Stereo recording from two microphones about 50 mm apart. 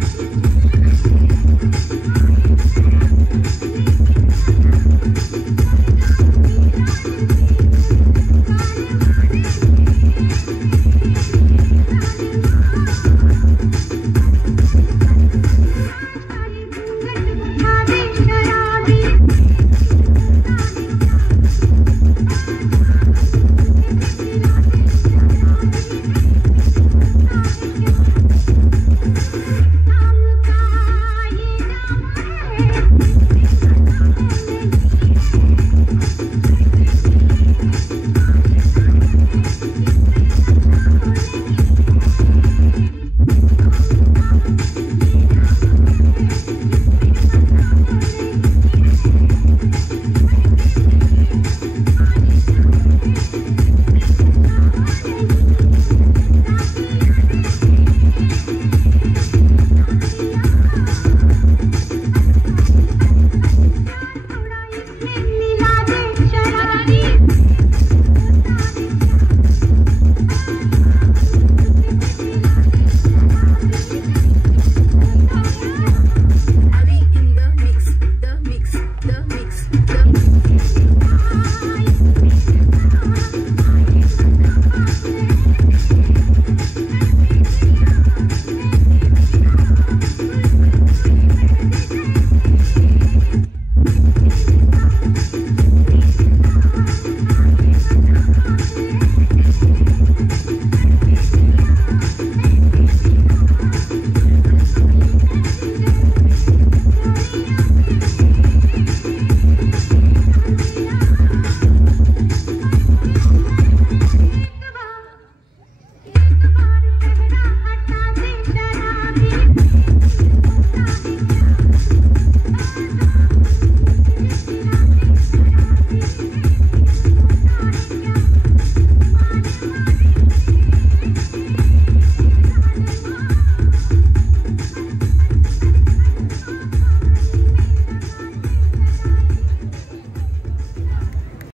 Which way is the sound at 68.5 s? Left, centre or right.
Left.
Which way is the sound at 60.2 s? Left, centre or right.
Left.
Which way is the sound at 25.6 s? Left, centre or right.
Left.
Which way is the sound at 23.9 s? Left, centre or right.
Left.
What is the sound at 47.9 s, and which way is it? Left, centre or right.
Music, left.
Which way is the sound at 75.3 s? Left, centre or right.
Left.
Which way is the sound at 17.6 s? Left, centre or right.
Left.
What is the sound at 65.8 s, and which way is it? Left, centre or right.
Music, left.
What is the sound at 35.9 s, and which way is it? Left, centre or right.
Music, left.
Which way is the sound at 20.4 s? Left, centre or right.
Left.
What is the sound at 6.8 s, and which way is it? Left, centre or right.
Music, left.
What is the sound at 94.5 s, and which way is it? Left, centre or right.
Music, left.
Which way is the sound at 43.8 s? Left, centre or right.
Left.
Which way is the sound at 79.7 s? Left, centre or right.
Left.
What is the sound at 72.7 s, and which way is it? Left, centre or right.
Music, centre.